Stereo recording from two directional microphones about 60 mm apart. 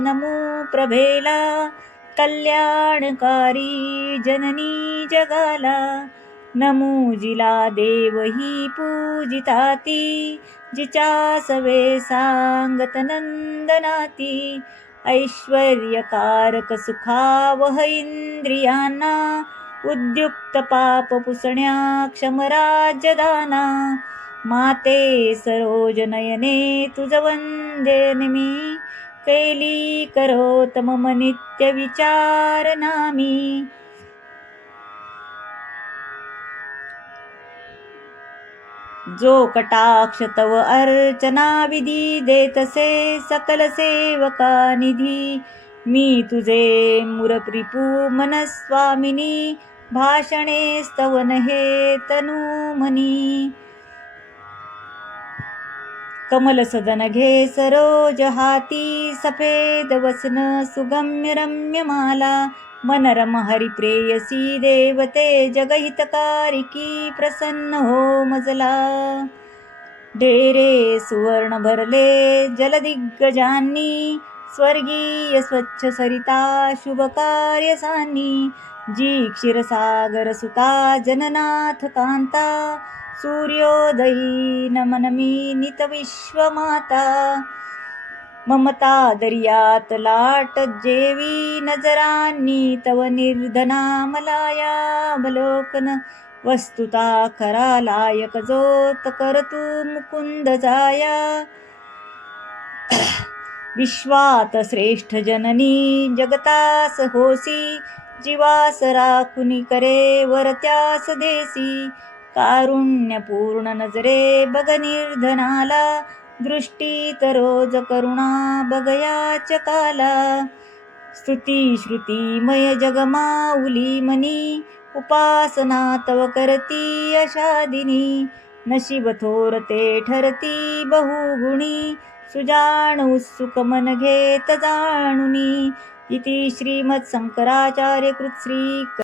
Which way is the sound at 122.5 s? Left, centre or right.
Left.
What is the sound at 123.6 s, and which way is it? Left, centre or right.
Mantra, left.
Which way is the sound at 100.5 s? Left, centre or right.
Left.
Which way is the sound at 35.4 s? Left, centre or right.
Left.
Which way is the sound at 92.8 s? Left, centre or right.
Left.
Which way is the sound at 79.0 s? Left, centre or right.
Left.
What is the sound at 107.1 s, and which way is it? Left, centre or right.
Speech, left.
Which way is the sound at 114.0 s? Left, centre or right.
Left.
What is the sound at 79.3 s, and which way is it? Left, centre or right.
Music, left.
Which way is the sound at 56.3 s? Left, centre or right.
Left.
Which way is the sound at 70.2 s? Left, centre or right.
Left.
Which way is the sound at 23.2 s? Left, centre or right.
Left.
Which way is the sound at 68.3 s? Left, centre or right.
Left.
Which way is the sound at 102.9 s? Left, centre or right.
Left.